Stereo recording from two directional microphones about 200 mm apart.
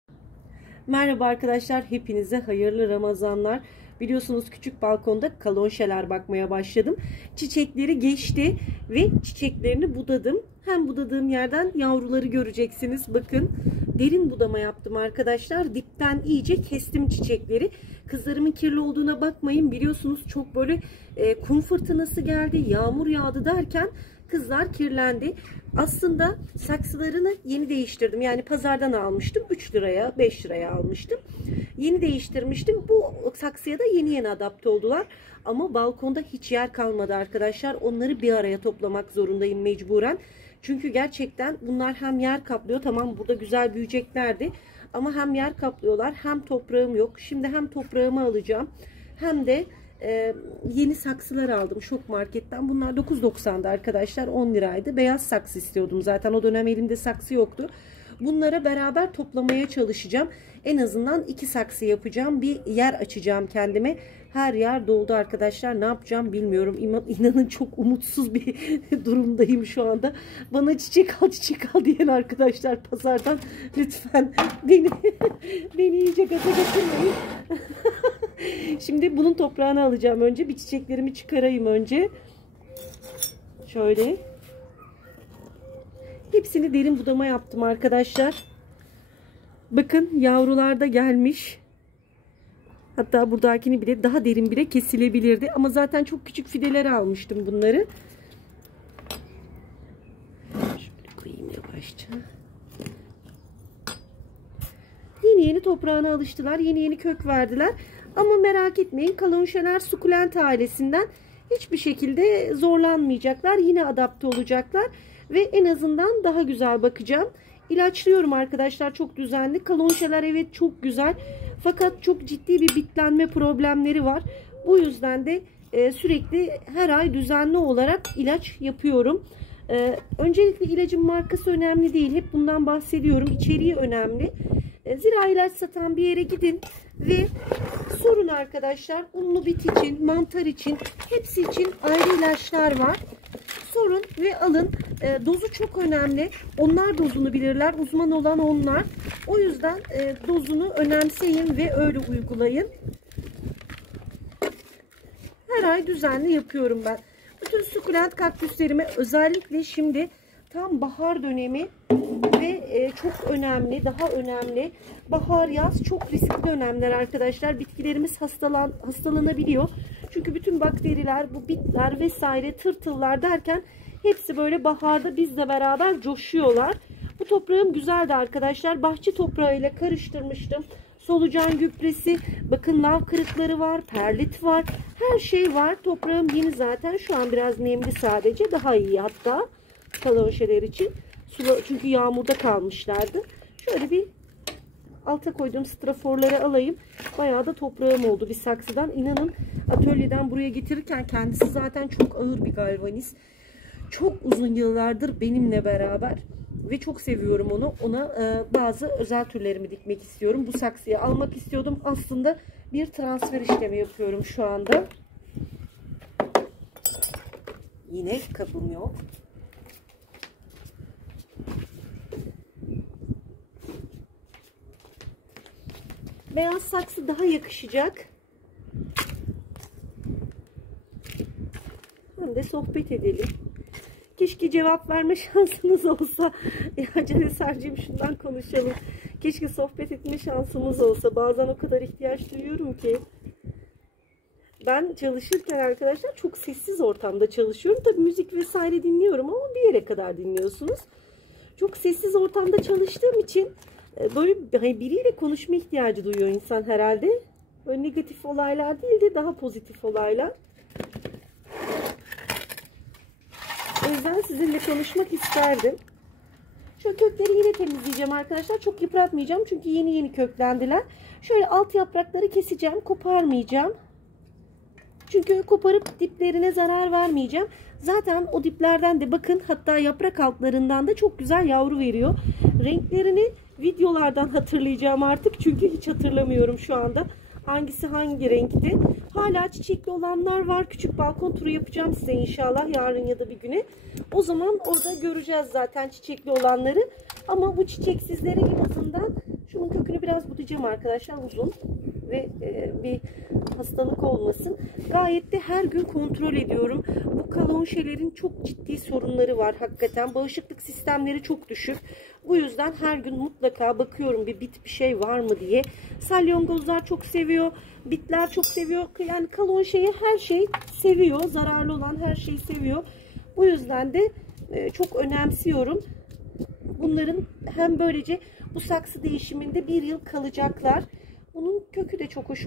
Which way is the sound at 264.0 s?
35° left (ahead or behind).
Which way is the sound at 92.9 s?
40° left (ahead or behind).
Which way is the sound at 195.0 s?
35° left (ahead or behind).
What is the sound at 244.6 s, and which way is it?
Speech, 40° left (ahead or behind).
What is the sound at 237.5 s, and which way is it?
Speech, 40° left (ahead or behind).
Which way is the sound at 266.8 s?
25° left (ahead or behind).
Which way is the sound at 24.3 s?
45° left (ahead or behind).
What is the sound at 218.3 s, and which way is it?
Speech, 15° left (ahead or behind).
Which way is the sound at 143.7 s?
50° left (ahead or behind).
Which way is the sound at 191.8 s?
30° left (ahead or behind).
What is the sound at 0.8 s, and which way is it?
Speech, 40° left (ahead or behind).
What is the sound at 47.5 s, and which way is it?
A woman's voice, 45° left (ahead or behind).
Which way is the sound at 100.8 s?
45° left (ahead or behind).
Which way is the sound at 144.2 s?
50° left (ahead or behind).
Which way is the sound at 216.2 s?
15° left (ahead or behind).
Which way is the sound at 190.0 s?
30° left (ahead or behind).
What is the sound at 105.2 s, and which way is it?
Speech, 35° left (ahead or behind).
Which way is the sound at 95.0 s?
50° left (ahead or behind).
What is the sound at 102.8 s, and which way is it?
Biting, 10° left (ahead or behind).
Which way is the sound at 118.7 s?
35° left (ahead or behind).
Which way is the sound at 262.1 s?
5° left (ahead or behind).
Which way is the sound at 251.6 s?
30° left (ahead or behind).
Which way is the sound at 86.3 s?
45° left (ahead or behind).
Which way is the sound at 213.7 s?
40° left (ahead or behind).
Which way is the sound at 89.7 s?
40° left (ahead or behind).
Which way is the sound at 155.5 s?
50° left (ahead or behind).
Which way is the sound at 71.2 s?
40° left (ahead or behind).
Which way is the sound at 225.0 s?
35° left (ahead or behind).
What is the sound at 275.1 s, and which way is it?
A woman's voice, 30° left (ahead or behind).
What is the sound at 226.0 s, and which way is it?
Speech, 25° left (ahead or behind).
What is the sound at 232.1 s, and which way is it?
Speech, 35° left (ahead or behind).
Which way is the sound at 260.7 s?
10° left (ahead or behind).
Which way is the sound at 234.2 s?
35° left (ahead or behind).